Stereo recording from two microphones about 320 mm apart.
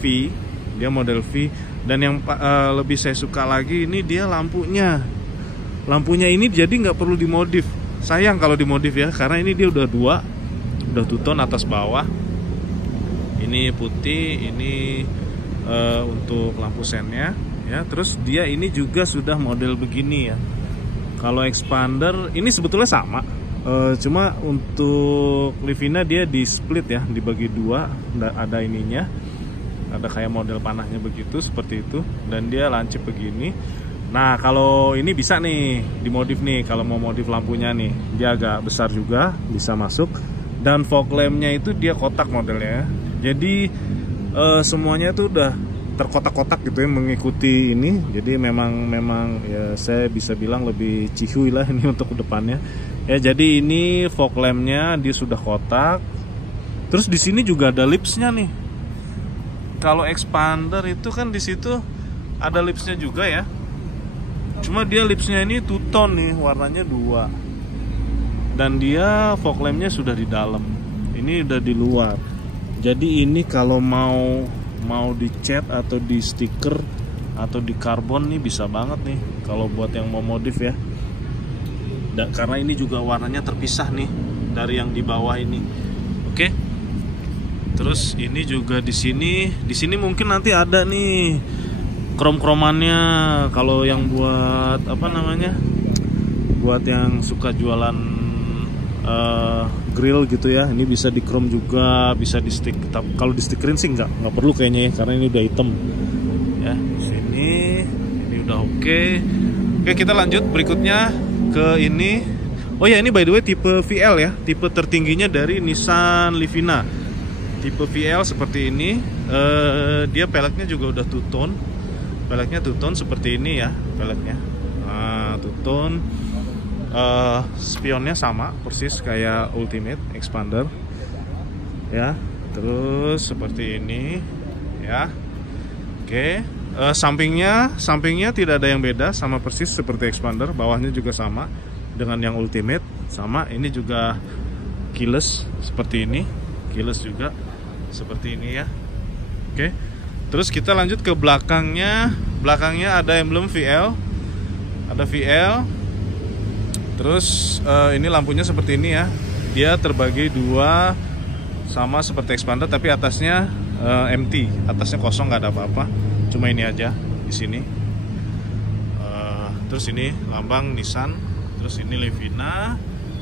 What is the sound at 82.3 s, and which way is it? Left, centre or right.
Speech, centre.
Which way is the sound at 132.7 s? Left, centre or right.
Left.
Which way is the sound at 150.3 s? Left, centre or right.
Centre.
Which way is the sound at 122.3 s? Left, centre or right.
Centre.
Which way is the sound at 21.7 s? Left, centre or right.
Centre.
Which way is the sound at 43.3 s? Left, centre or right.
Centre.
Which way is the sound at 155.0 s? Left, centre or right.
Centre.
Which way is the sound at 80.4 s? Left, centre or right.
Centre.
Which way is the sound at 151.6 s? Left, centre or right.
Centre.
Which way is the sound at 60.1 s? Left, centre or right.
Centre.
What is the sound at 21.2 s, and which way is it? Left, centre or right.
Speech, centre.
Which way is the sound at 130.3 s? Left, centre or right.
Centre.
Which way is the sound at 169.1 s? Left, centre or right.
Centre.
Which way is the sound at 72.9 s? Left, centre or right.
Centre.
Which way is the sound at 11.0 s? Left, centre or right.
Centre.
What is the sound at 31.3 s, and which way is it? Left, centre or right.
Speech, centre.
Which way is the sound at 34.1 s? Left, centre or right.
Centre.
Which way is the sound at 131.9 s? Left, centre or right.
Centre.